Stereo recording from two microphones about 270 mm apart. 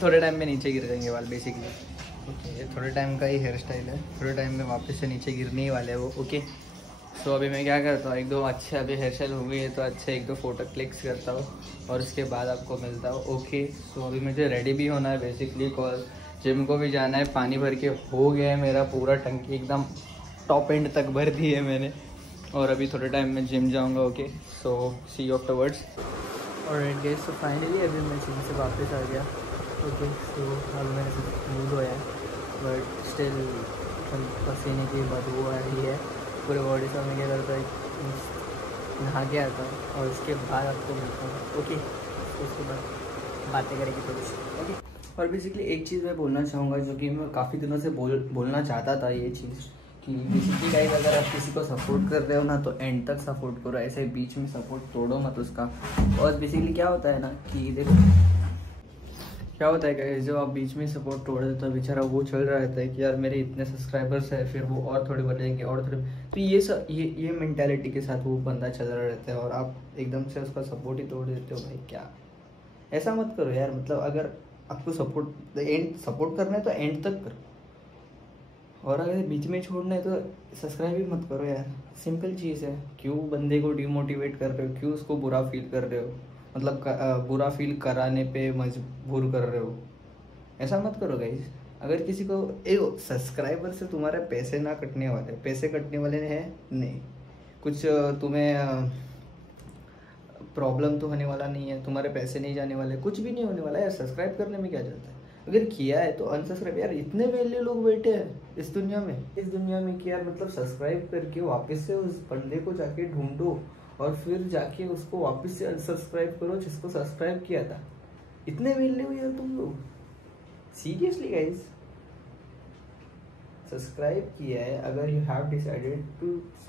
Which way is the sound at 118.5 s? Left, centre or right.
Centre.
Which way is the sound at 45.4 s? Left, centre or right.
Centre.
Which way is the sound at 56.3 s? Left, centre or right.
Centre.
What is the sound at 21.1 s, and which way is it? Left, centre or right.
A man's voice, centre.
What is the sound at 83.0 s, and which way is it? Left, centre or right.
Speech, centre.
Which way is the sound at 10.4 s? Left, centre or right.
Centre.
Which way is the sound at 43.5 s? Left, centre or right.
Centre.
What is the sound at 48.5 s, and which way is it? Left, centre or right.
A man's voice, centre.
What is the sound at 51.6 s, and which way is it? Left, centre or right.
A man's voice, centre.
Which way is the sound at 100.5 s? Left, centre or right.
Centre.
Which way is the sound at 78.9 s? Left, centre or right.
Centre.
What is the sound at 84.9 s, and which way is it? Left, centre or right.
Speech, centre.